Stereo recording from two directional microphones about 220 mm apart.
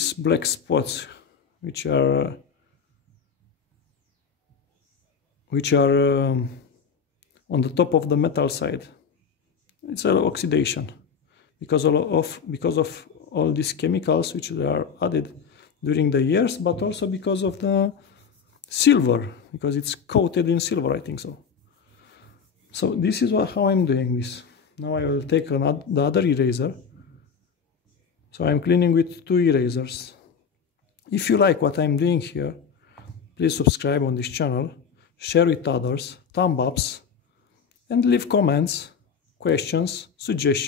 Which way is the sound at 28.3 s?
45° left (ahead or behind).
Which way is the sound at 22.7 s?
50° left (ahead or behind).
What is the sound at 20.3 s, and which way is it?
Speech, 50° left (ahead or behind).